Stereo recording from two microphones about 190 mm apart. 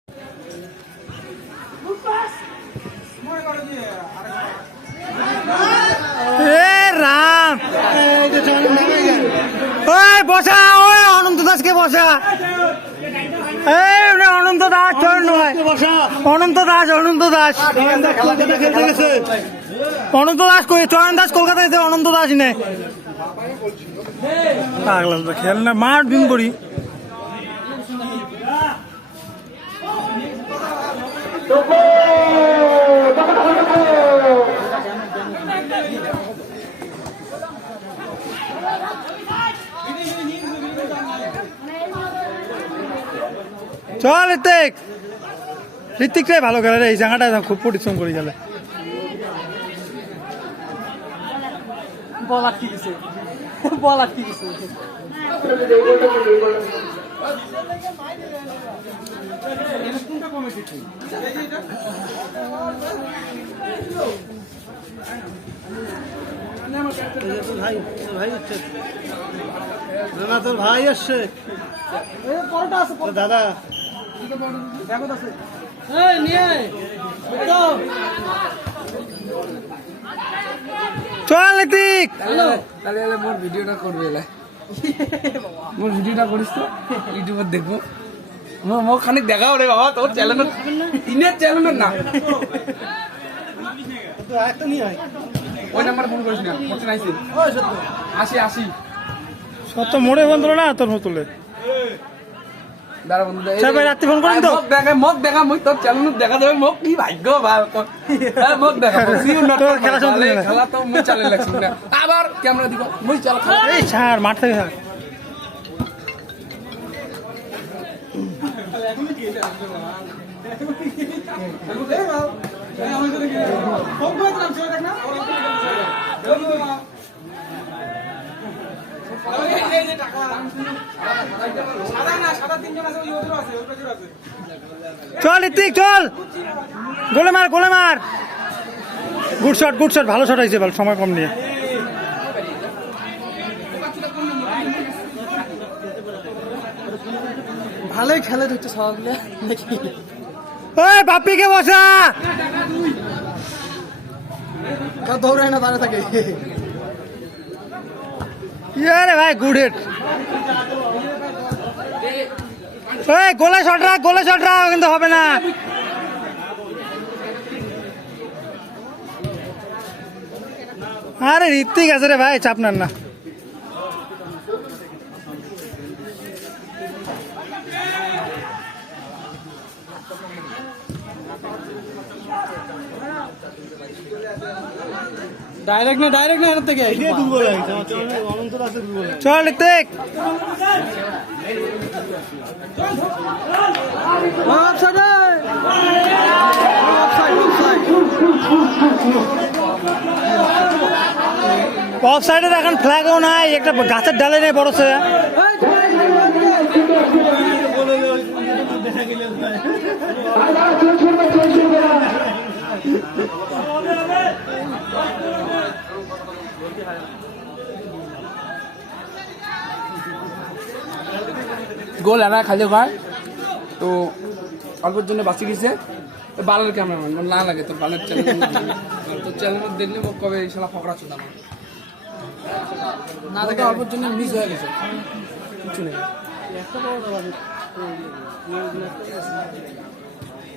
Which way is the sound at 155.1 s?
25° left (ahead or behind).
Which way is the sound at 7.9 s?
55° right (ahead or behind).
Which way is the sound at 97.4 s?
25° right (ahead or behind).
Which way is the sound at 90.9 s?
10° left (ahead or behind).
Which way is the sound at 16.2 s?
15° right (ahead or behind).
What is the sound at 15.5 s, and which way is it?
A man's voice, 50° right (ahead or behind).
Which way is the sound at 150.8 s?
10° left (ahead or behind).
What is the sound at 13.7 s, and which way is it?
A man's voice, 5° right (ahead or behind).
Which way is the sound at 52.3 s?
10° left (ahead or behind).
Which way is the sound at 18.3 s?
50° right (ahead or behind).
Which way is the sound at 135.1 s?
5° right (ahead or behind).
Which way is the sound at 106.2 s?
35° left (ahead or behind).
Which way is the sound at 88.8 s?
40° right (ahead or behind).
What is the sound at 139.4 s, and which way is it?
Speech, 5° right (ahead or behind).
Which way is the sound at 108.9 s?
5° right (ahead or behind).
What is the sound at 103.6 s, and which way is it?
Speech, 5° left (ahead or behind).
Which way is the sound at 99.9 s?
5° right (ahead or behind).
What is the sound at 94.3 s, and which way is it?
A man's voice, 40° right (ahead or behind).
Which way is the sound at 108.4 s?
25° right (ahead or behind).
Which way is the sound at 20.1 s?
10° left (ahead or behind).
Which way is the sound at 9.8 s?
5° left (ahead or behind).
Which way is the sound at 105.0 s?
20° right (ahead or behind).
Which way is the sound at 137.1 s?
5° right (ahead or behind).